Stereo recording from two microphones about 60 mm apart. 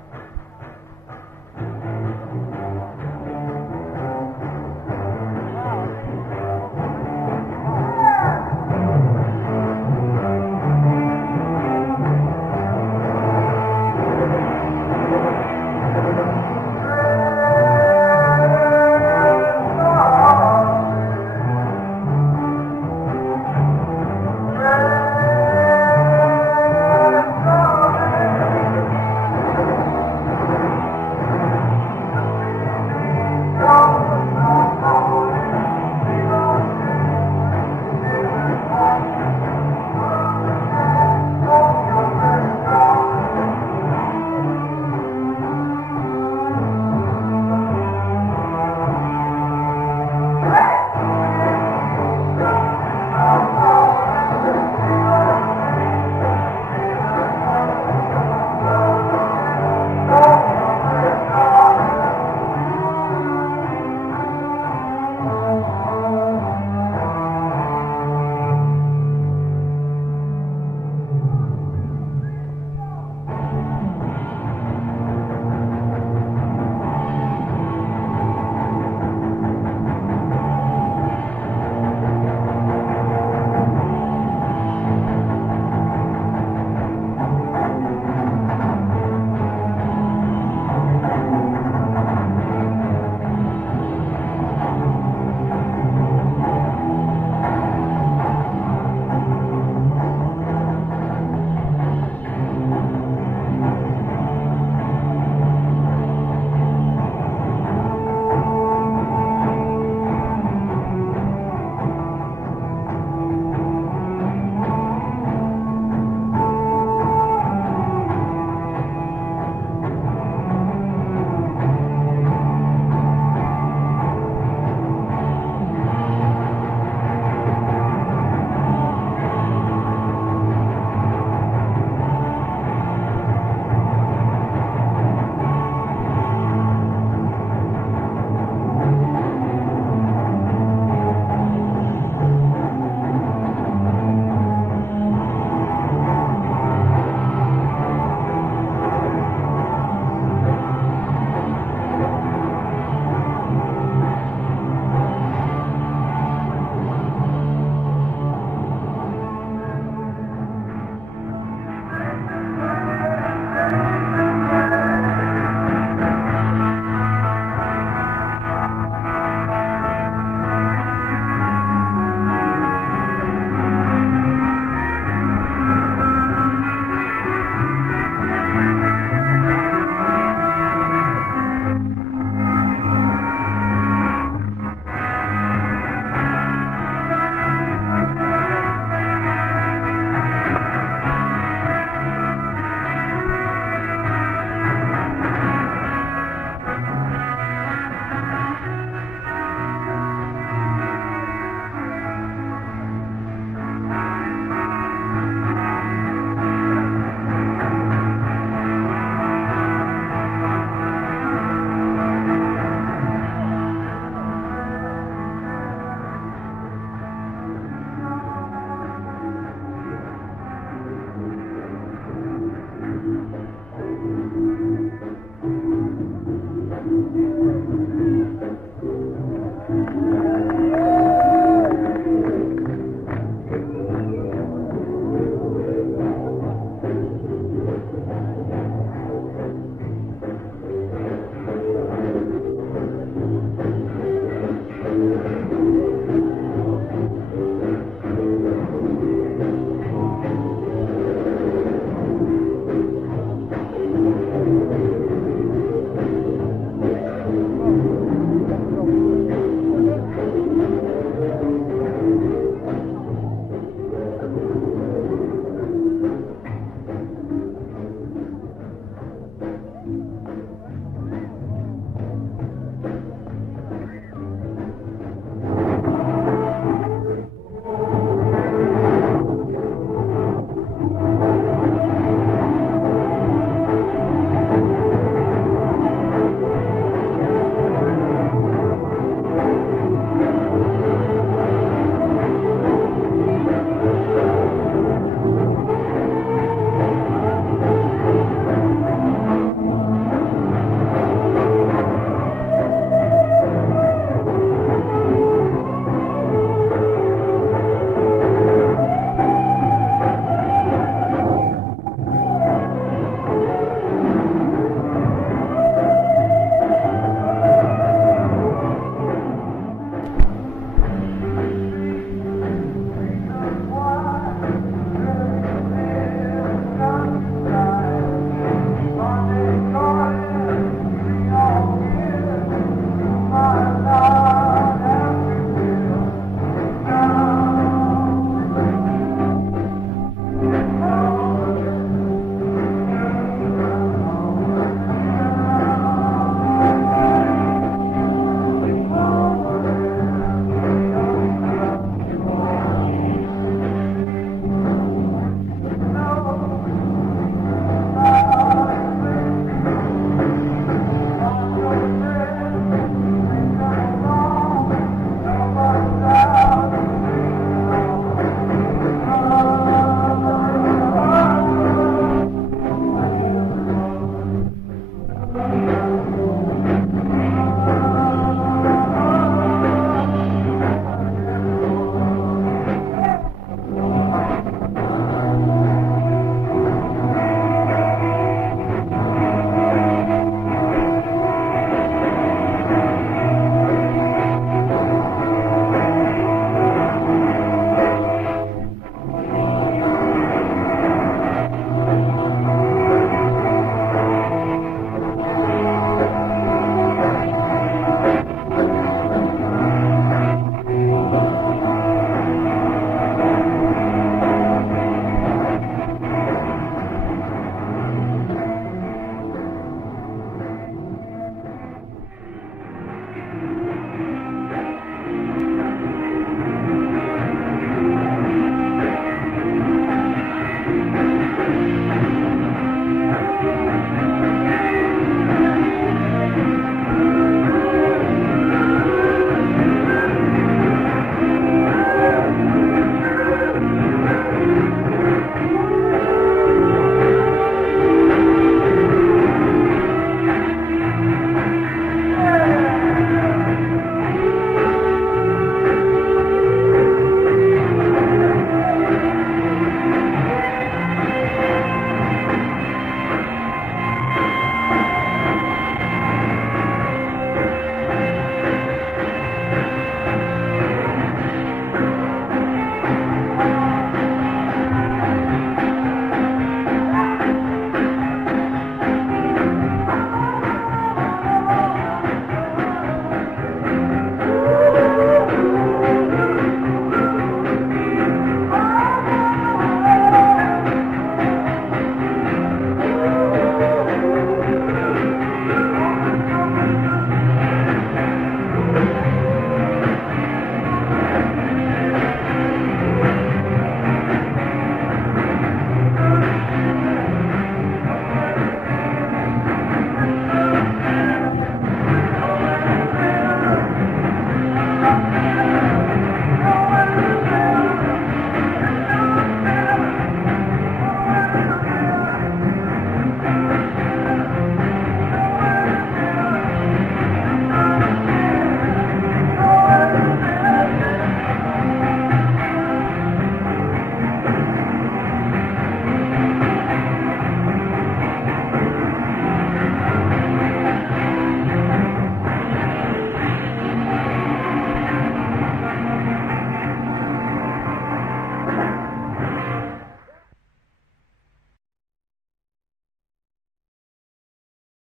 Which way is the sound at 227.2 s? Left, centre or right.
Left.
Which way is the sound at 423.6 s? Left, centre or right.
Centre.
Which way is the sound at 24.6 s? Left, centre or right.
Left.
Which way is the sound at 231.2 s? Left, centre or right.
Left.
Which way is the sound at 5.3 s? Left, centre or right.
Left.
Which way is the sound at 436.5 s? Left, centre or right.
Centre.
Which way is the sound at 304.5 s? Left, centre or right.
Left.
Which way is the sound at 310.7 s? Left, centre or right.
Centre.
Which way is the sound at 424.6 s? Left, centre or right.
Centre.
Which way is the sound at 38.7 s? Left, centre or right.
Left.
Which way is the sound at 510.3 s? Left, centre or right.
Centre.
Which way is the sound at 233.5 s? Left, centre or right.
Left.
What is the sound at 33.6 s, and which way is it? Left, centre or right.
Music, left.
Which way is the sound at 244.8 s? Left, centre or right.
Centre.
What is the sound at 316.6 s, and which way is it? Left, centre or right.
Music, left.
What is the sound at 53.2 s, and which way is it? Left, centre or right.
Music, left.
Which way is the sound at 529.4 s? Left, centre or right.
Right.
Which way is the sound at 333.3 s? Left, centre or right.
Left.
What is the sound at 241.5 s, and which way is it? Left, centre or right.
Music, left.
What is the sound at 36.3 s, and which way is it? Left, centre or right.
Music, left.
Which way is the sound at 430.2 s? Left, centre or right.
Centre.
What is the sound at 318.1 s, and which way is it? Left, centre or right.
Music, left.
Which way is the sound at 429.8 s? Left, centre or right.
Centre.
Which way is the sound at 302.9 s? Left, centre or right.
Left.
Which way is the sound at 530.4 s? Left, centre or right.
Right.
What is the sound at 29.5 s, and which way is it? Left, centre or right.
Music, left.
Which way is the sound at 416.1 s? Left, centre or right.
Left.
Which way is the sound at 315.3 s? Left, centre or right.
Left.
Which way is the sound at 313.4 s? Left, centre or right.
Centre.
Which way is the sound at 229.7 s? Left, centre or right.
Left.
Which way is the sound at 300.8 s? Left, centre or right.
Centre.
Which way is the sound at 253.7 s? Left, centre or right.
Centre.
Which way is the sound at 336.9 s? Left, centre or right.
Left.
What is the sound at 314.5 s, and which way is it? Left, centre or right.
Music, left.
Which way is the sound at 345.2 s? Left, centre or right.
Left.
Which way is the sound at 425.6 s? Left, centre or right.
Right.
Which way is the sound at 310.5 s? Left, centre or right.
Centre.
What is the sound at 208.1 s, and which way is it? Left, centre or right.
Music, centre.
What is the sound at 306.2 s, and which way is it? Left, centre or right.
Music, left.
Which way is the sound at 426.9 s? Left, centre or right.
Centre.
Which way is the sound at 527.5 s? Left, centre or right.
Centre.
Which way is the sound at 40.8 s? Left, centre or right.
Left.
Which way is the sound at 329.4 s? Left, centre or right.
Left.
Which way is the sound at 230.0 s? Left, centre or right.
Left.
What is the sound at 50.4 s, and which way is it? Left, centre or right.
Music, left.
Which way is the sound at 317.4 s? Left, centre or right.
Centre.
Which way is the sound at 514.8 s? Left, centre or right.
Centre.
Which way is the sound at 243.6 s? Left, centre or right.
Centre.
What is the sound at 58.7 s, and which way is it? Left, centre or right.
Music, left.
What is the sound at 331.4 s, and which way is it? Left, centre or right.
Music, left.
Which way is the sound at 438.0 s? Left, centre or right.
Centre.